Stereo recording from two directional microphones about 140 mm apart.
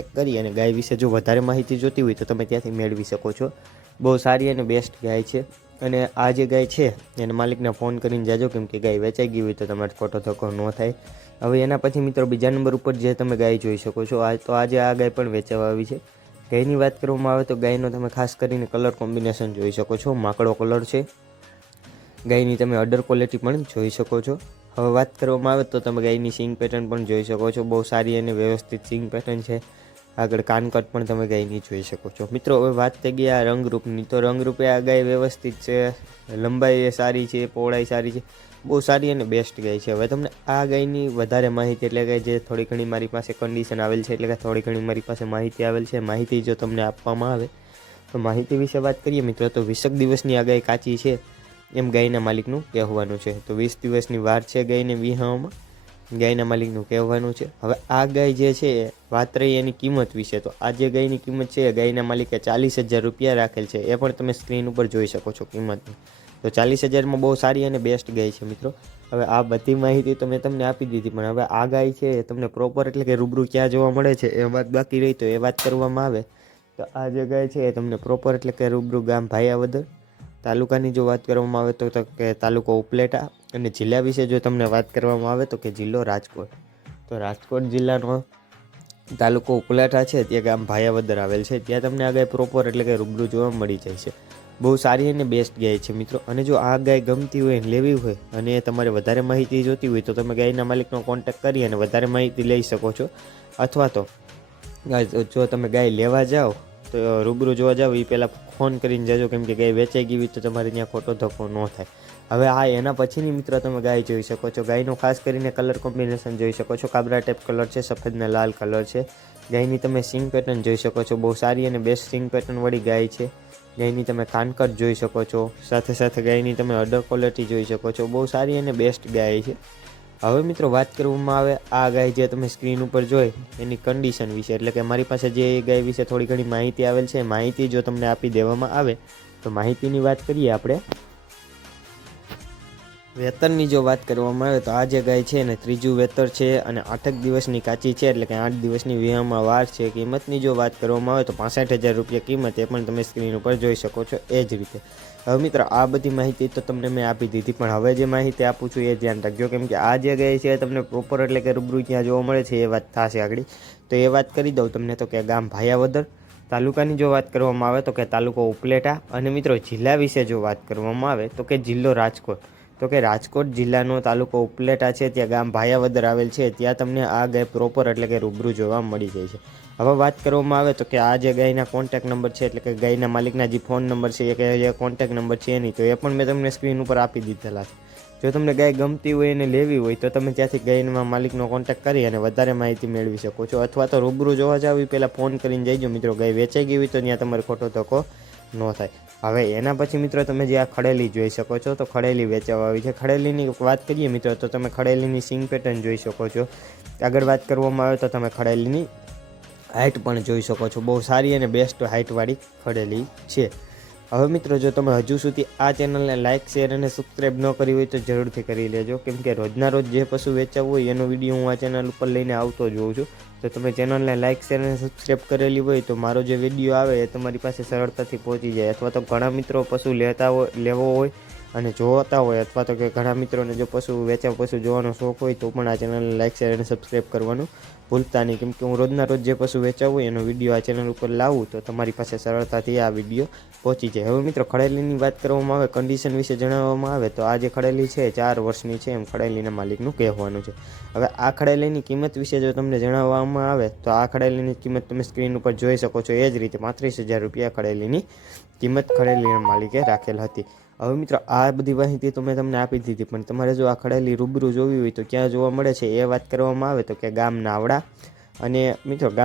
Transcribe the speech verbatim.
કરી અને ગાય વિશે જો વધારે માહિતી જોતી હોય તો તમે ત્યાંથી મેળવી શકો છો. બહુ સારી અને બેસ્ટ ગાય છે. અને આ જે ગાય છે એને માલિકને ફોન કરીને જાજો, કેમ કે ગાય વેચાઈ ગઈ હોય તો તમારે ખોટો ધક્કો ન થાય. હવે એના પછી મિત્રો બીજા નંબર ઉપર જે તમે ગાય જોઈ શકો છો, આ તો આજે આ ગાય પણ વેચાવા આવી છે. ગાયની વાત કરવામાં આવે તો ગાયનો તમે ખાસ કરીને કલર કોમ્બિનેશન જોઈ શકો છો, માકડો કલર છે. ગાયની તમે અડર ક્વોલિટી પણ જોઈ શકો છો. હવે વાત કરવામાં આવે તો તમે ગાયની સિંગ પેટર્ન પણ જોઈ શકો છો. બહુ સારી અને વ્યવસ્થિત સિંગ પેટર્ન છે. આગળ કાનકટ પણ તમે ગાયની જોઈ શકો છો. મિત્રો હવે વાત થઈ ગઈ આ રંગરૂપની, તો રંગરૂપે આ ગાય વ્યવસ્થિત છે, લંબાઈ એ સારી છે, પહોળાઈ સારી છે, બહુ સારી અને બેસ્ટ ગાય છે. હવે તમને આ ગાયની વધારે માહિતી એટલે કે જે થોડી ઘણી મારી પાસે કન્ડિશન આવેલ છે, એટલે કે થોડી ઘણી મારી પાસે માહિતી આવેલ છે, માહિતી જો તમને આપવામાં આવે તો માહિતી વિશે વાત કરીએ મિત્રો, તો વીસેક દિવસની આ ગાય કાચી છે એમ ગાયના માલિકનું કહેવાનું છે. તો વીસ દિવસની વાર છે ગાયને વિહાવામાં, ગાયના માલિકનું કહેવાનું છે. હવે આ ગાય જે છે વાત રહી એની કિંમત વિશે, તો આ જે ગાયની કિંમત છે ગાયના માલિકે ચાલીસ હજાર રૂપિયા રાખેલ છે. એ પણ તમે સ્ક્રીન ઉપર જોઈ શકો છો કિંમતની. તો ચાલીસ હજારમાં બહુ સારી અને બેસ્ટ ગાય છે મિત્રો. હવે આ બધી માહિતી તો મેં તમને આપી દીધી, પણ હવે આ ગાય છે એ તમને પ્રોપર એટલે કે રૂબરૂ ક્યાં જોવા મળે છે એ વાત બાકી રહી. તો એ વાત કરવામાં આવે તો આ જે ગાય છે એ તમને પ્રોપર એટલે કે રૂબરૂ ગામ ભાયાવદર તાલુકાની જો વાત કરવામાં આવે તો કે તાલુકો ઉપલેટા, અને જિલ્લા વિશે જો તમને વાત કરવામાં આવે તો કે જિલ્લો રાજકોટ. તો રાજકોટ જિલ્લાનો તાલુકો ઉપલેટા છે, ત્યાં ગામ ભાયાવદર આવેલ છે. ત્યાં તમને આ ગાય પ્રોપર એટલે કે રૂબરૂ જોવા મળી જાય છે. બહુ સારી અને બેસ્ટ ગાય છે મિત્રો. અને જો આ ગાય ગમતી હોય, લેવી હોય અને તમારે વધારે માહિતી જોતી હોય તો તમે ગાયના માલિકનો કોન્ટેક્ટ કરી અને વધારે માહિતી લઈ શકો છો. અથવા તો જો તમે ગાય લેવા જાઓ તો રૂબરૂ જોવા જાઓ એ પહેલાં ફોન કરીને જાજો, કેમ કે ગાય વેચાઈ ગઈ હોય તો તમારે ત્યાં ખોટો ધક્કો ન થાય. હવે આ એના પછીની મિત્રો તમે ગાય જોઈ શકો છો. ગાયનો ખાસ કરીને કલર કોમ્બિનેશન જોઈ શકો છો. કાબરા ટાઈપ કલર છે, સફેદ ને લાલ કલર છે. ગાયની તમે સિંગ પેટર્ન જોઈ શકો છો. બહુ સારી અને બેસ્ટ સિંગ પેટર્નવાળી ગાય છે. ગાયની તમે કાનકટ જોઈ શકો છો. સાથે સાથે ગાયની તમે અડર ક્વોલિટી જોઈ શકો છો. બહુ સારી અને બેસ્ટ ગાય છે. હવે મિત્રો વાત કરવામાં આવે આ ગાય જે તમે સ્ક્રીન ઉપર જોઈ એની કન્ડિશન વિશે, એટલે કે મારી પાસે જે ગાય વિશે થોડી ઘણી માહિતી આવેલ છે, માહિતી જો તમને આપી દેવામાં આવે તો માહિતીની વાત કરીએ આપણે. વેતરની જો વાત કરવામાં આવે તો આ જે ગાય છે ને ત્રીજું વેતર છે અને આઠેક દિવસની કાચી છે, એટલે કે આઠ દિવસની વિહામાં વાર છે. કિંમતની જો વાત કરવામાં આવે તો પાસઠ હજાર રૂપિયા કિંમત, એ પણ તમે સ્ક્રીન ઉપર જોઈ શકો છો. એ જ રીતે હવે મિત્રો આ બધી માહિતી તો તમને મેં આપી દીધી, પણ હવે જે માહિતી આપું છું એ ધ્યાન રાખજો, કેમ કે આ જે ગાય છે તમને પ્રોપર એટલે કે રૂબરૂ ક્યાં જોવા મળે છે એ વાત થશે આગળ. તો એ વાત કરી દઉં તમને તો કે ગામ ભાયાવદર તાલુકાની જો વાત કરવામાં આવે તો કે તાલુકો ઉપલેટા, અને મિત્રો જિલ્લા વિશે જો વાત કરવામાં આવે તો કે જિલ્લો રાજકોટ. તો કે રાજકોટ જિલ્લાનો તાલુકો ઉપલેટા છે, ત્યાં ગામ ભાયાવદર આવેલ છે. ત્યાં તમને આ ગાય પ્રોપર એટલે કે રૂબરૂ જોવા મળી જાય છે. હવે વાત કરવામાં આવે તો કે આ જે ગાયના કોન્ટેક્ટ નંબર છે, એટલે કે ગાયના માલિકના જે ફોન નંબર છે એ કે જે કોન્ટેક્ટ નંબર છે એની, તો એ પણ મેં તમને સ્ક્રીન ઉપર આપી દીધેલા છે. જો તમને ગાય ગમતી હોય અને લેવી હોય તો તમે ત્યાંથી ગાયના માલિકનો કોન્ટેક્ટ કરી અને વધારે માહિતી મેળવી શકો છો. અથવા તો રૂબરૂ જોવા જાવ એ પહેલાં ફોન કરીને જઈજો મિત્રો. ગાય વેચાઈ ગઈ હોય તો ત્યાં તમારે ખોટો ધક્કો ન થાય. હવે એના પછી મિત્રો તમે જે આ ખડેલી જોઈ શકો છો, તો ખડેલી વેચાવા આવી છે. ખડેલીની વાત કરીએ મિત્રો તો તમે ખડેલીની સિંગ પેટર્ન જોઈ શકો છો. આગળ વાત કરવામાં આવે તો તમે ખડેલીની હાઇટ પણ જોઈ શકો છો. બહુ સારી અને બેસ્ટ હાઇટવાળી ખડેલી છે. હવે મિત્રો જો તમે હજુ સુધી આ ચેનલને લાઇક, શેર અને સબસ્ક્રાઈબ ન કરી હોય તો જરૂરથી કરી લેજો, કેમ કે રોજના રોજ જે પશુ વેચાવવું હોય એનો વિડીયો હું આ ચેનલ ઉપર લઈને આવતો જોઉં છું. તો તમે ચેનલને લાઇક, શેર અને સબસ્ક્રાઈબ કરેલી હોય તો મારો જે વિડીયો આવે એ તમારી પાસે સરળતાથી પહોંચી જાય. અથવા તો ઘણા મિત્રો પશુ લેતા હોય લેવો હોય અને જોતા હોય, અથવા તો કે ઘણા મિત્રોને જો પશુ વેચાવ પશુ જોવાનો શોખ હોય તો પણ આ ચેનલને લાઇક, શેર અને સબસ્ક્રાઈબ કરવાનું ભૂલતા નહીં, કેમ કે હું રોજના રોજ જે પશુ વેચાવ હોય એનો વિડીયો આ ચેનલ ઉપર લાવું તો તમારી પાસે સરળતાથી આ વિડીયો પહોંચી જાય. હવે મિત્રો ખડેલીની વાત કરવામાં આવે, કન્ડિશન વિશે જણાવવામાં આવે તો આ જે ખડેલી છે ચાર વર્ષની છે એમ ખડેલીના માલિકનું કહેવાનું છે. હવે આ ખડેલીની કિંમત વિશે જો તમને જણાવવામાં આવે તો આ ખડેલીની કિંમત તમે સ્ક્રીન ઉપર જોઈ શકો છો. એ જ રીતે પાંત્રીસ હજાર રૂપિયા ખડેલીની કિંમત ખડેલીના માલિકે રાખેલ હતી. હવે મિત્રો આ બધી માહિતી તો મેં તમને આપી દીધી, પણ તમારે જો આ ખડેલી રૂબરૂ જોવી હોય તો ક્યાં જોવા મળે છે એ વાત કરવામાં આવે તો કે ગામ નાવડા, અને મિત્રો ગામ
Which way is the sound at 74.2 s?
90° right.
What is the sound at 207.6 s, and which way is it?
Speech, 5° right (ahead or behind).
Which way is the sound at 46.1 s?
30° right (ahead or behind).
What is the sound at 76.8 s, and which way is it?
Speech, 25° right (ahead or behind).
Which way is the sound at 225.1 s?
40° right (ahead or behind).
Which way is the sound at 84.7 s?
60° right (ahead or behind).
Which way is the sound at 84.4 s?
40° right (ahead or behind).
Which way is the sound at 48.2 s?
20° right (ahead or behind).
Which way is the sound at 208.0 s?
20° right (ahead or behind).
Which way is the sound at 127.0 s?
30° right (ahead or behind).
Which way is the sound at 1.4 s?
40° right (ahead or behind).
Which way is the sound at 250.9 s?
25° right (ahead or behind).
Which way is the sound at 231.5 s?
30° right (ahead or behind).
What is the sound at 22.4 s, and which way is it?
Speech, 30° right (ahead or behind).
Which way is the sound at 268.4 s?
35° right (ahead or behind).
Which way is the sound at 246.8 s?
25° right (ahead or behind).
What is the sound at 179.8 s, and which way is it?
Speech, 30° right (ahead or behind).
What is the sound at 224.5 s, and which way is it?
Speech, 20° right (ahead or behind).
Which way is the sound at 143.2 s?
60° right (ahead or behind).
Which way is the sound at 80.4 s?
50° right (ahead or behind).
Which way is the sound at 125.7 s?
45° right (ahead or behind).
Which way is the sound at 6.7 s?
45° right (ahead or behind).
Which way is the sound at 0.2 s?
35° right (ahead or behind).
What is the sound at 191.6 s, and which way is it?
Speech, 40° right (ahead or behind).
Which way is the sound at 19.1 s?
35° right (ahead or behind).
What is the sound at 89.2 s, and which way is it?
Speech, 25° right (ahead or behind).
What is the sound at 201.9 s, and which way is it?
Speech, 25° right (ahead or behind).